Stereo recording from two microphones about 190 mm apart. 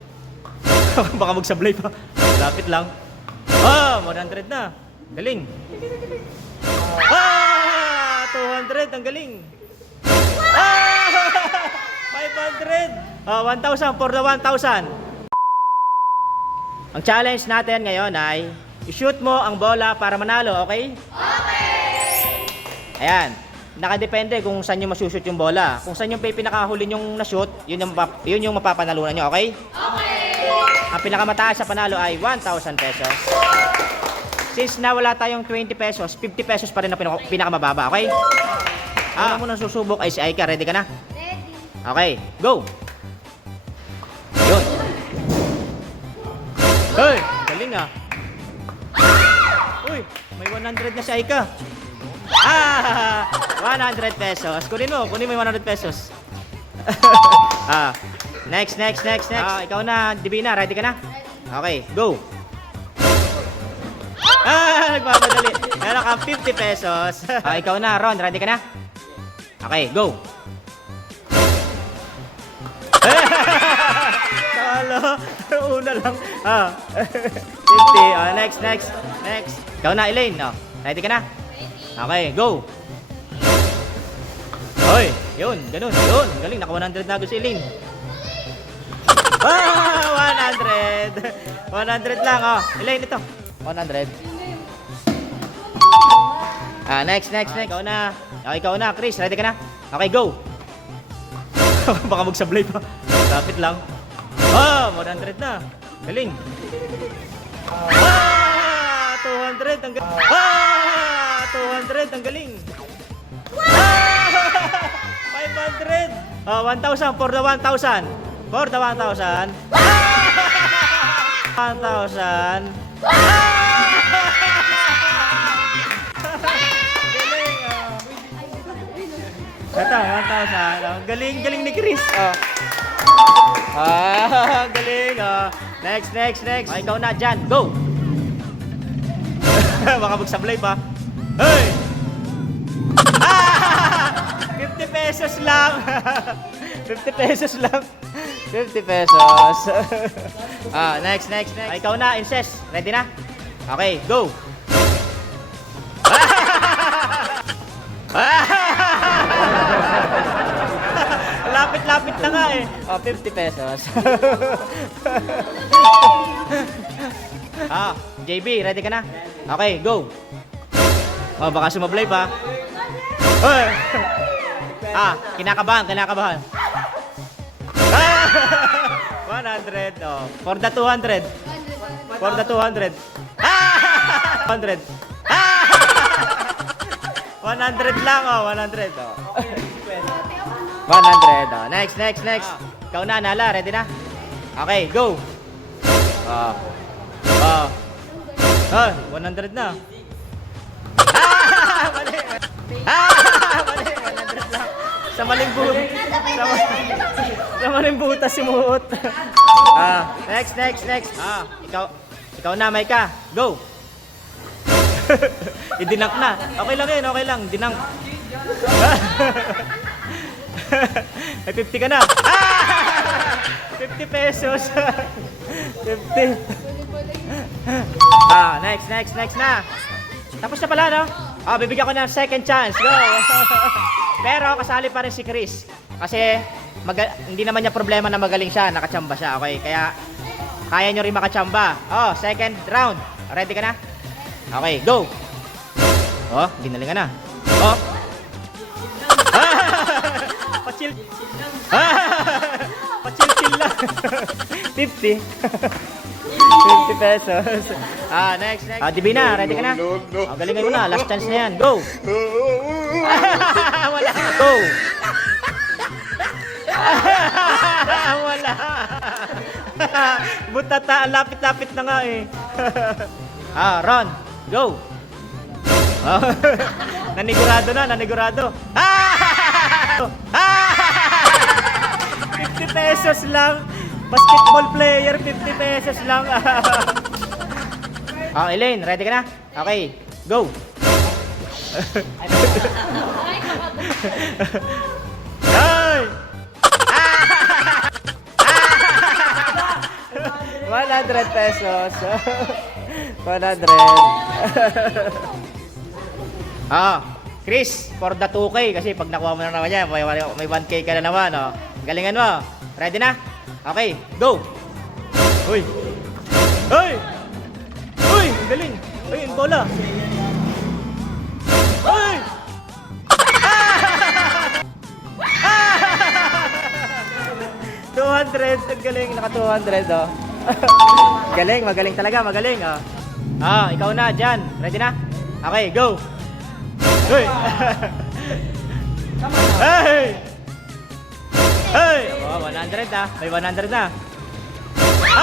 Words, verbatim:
Baka magsablay pa. Lapit lang. Ah, one hundred na. Galing. Ah, two hundred. Ang galing. Ah, five hundred. Ah, one thousand for the one thousand. Ang challenge natin ngayon ay i-shoot mo ang bola para manalo, okay? Okay! Ayan. Nakadepende kung saan nyo masushoot yung bola. Kung saan yung pinakahuli yung na-shoot, yun yung, yun yung mapapanalunan nyo, okay? Okay! Ang pinakamataas sa panalo ay one thousand pesos. Since na wala tayong twenty pesos, fifty pesos pa rin ang pinakamababa, okay? Ah, ano mo nang susubok ay si Aika. Ready ka na? Ready. Okay, go! Yun. Hey, galing ah. Uy, may one hundred na si Aika. Ah, one hundred pesos. Kunin mo, kunin mo yung one hundred pesos. Ah, next, next, next, next. Ah, ikaw na, Divina, ready ka na? Okay, go. Ah, nagmamadali. Meron kang fifty pesos. Ah, ikaw na, Ron, ready ka na? Okay, go. Talo, una lang. Ah, fifty. Ah, next, next, next. Ikaw na, Elaine. Oh, ready ka na? Okay, go. Hoy, yun, ganun, yun. Galing, naka one hundred na agad si Elaine. Ah, one hundred. one hundred lang, oh. Elaine, ito. one hundred. Ah, next, next, next. Ikaw na. Okay, ikaw na, Chris. Ready ka na? Okay, go. Baka magsablay pa. Lapit lang. Ah, one hundred na. Galing. Ah, two hundred. Ang galing. Ah, two hundred. Ang galing. Ah, five hundred. Ah, one thousand for the one thousand. For the one thousand. one thousand. Galing. Oh. Ito, one thousand. Oh, galing, galing ni Chris. Oh. Ah, galing. Oh. Next, next, next. Oh, ikaw na dyan. Go. Baka magsablay pa. Hey! Ah! fifty pesos lang. fifty pesos lang. fifty pesos. Ah, next, next, next. Oh, ikaw na, Incest. Ready na? Okay, go. Lapit-lapit na nga eh. Oh, fifty pesos. Ah, J B, ready ka na? Okay, go. Oh, baka sumablay pa. Ah, kinakabahan, kinakabahan. one hundred. Oh. For the two hundred. For the two hundred. one hundred. one hundred lang, oh. one hundred. Oh. one hundred. Oh. Next, next, next. Ikaw na, Nala. Ready na? Okay, go. Oh. Oh. Oh, one hundred na. Ah! Mali. Ah! Mali. one hundred lang. Sa maling butas. Sa, sa maling butas simuot. Ah, next, next, next. Ah, ikaw, ikaw na, Maika. Go. Idinang na. Okay lang yun, okay lang. Dinang. Ay, fifty ka na. Ah! fifty pesos. fifty. Ah, next, next, next na. Tapos na pala, no? Ah, bibigyan ko ng second chance. Go. Pero kasali pa rin si Chris. Kasi hindi naman niya problema na magaling siya, nakachamba siya. Okay, kaya kaya nyo rin makachamba. Oh, second round. Ready ka na? Okay, go. Oh, ginaling ka na. Oh. Pachil. Pachil-chil lang. fifty. fifty pesos. Ah, next, next. Ah, Divina, ready ka na? Oh, galingan mo na. Last chance na yan. Go. Wala. Go. Wala. Butata, lapit-lapit na nga eh. Ah, Ron. Go. Oh. Nanigurado na, nanigurado. Ah! fifty pesos lang. Basketball player, fifty pesos lang. Ah, Elaine, ready ka na? Okay, go. Ay! one hundred pesos. one hundred. Ah, Chris, for the two K kasi pag nakuha mo na naman yan, may, may one K ka na naman, oh. Galingan mo. Ready na? Okay, go. Uy. Uy. Uy, galing. Uy, yung bola. Uy. two hundred, ang galing, naka two hundred, oh. Galing, magaling talaga, magaling, oh. Ah, ikaw na, Jan. Ready na? Okay, go. Uy. Hey! Hey! Oh, one hundred na. May one hundred na.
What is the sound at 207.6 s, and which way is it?
A man's voice, 5° left (ahead or behind).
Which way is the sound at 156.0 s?
Centre (ahead or behind).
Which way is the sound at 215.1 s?
Centre (ahead or behind).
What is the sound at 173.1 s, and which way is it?
Music, centre (ahead or behind).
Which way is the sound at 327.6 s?
Centre (ahead or behind).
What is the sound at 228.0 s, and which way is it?
Speech, centre (ahead or behind).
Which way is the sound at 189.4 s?
10° left (ahead or behind).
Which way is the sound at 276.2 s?
Centre (ahead or behind).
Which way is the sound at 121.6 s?
Centre (ahead or behind).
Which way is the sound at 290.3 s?
5° left (ahead or behind).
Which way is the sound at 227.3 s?
10° left (ahead or behind).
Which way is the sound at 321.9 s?
5° left (ahead or behind).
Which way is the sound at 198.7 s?
Centre (ahead or behind).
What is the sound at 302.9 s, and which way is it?
Clink, 10° left (ahead or behind).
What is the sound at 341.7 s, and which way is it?
Speech, 5° left (ahead or behind).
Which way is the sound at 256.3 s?
Centre (ahead or behind).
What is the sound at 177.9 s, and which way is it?
Music, 5° left (ahead or behind).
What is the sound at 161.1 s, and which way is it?
Speech, centre (ahead or behind).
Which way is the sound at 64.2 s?
Centre (ahead or behind).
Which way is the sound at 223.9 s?
5° left (ahead or behind).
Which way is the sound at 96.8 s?
5° left (ahead or behind).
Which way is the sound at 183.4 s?
Centre (ahead or behind).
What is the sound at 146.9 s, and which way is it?
Speech, 5° left (ahead or behind).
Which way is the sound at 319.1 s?
Centre (ahead or behind).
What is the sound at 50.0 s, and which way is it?
Speech, 5° left (ahead or behind).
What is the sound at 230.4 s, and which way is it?
Speech, 5° left (ahead or behind).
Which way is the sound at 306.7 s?
5° left (ahead or behind).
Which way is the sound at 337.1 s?
5° left (ahead or behind).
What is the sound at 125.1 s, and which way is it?
Music, 10° right (ahead or behind).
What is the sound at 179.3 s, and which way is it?
Speech, 5° left (ahead or behind).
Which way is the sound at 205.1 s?
Centre (ahead or behind).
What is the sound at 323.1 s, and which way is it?
Music, centre (ahead or behind).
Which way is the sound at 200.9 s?
Centre (ahead or behind).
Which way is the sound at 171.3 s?
Centre (ahead or behind).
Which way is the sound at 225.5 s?
10° left (ahead or behind).